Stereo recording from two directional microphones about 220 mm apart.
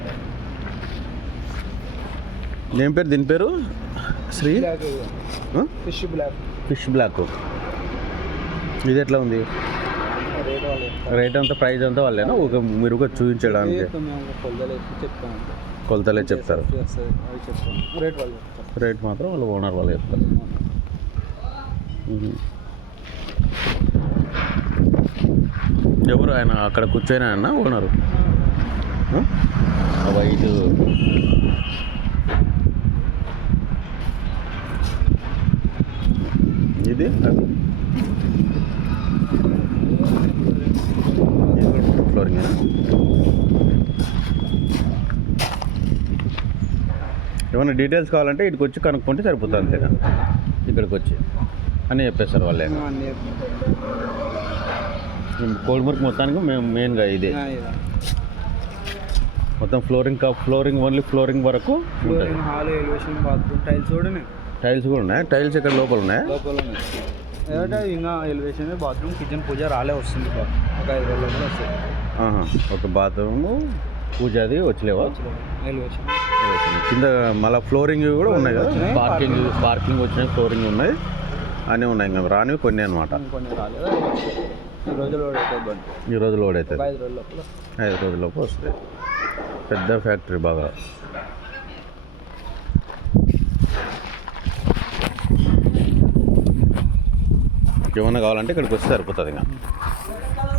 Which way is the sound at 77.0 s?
55° right (ahead or behind).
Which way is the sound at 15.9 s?
60° right (ahead or behind).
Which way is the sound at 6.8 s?
50° right (ahead or behind).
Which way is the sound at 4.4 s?
55° right (ahead or behind).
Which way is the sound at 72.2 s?
55° right (ahead or behind).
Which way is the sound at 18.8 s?
50° right (ahead or behind).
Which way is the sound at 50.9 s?
40° right (ahead or behind).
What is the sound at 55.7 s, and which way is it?
Speech, 35° right (ahead or behind).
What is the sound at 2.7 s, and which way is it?
Speech, 60° right (ahead or behind).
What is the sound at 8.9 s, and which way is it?
Speech, 60° right (ahead or behind).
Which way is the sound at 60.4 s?
35° right (ahead or behind).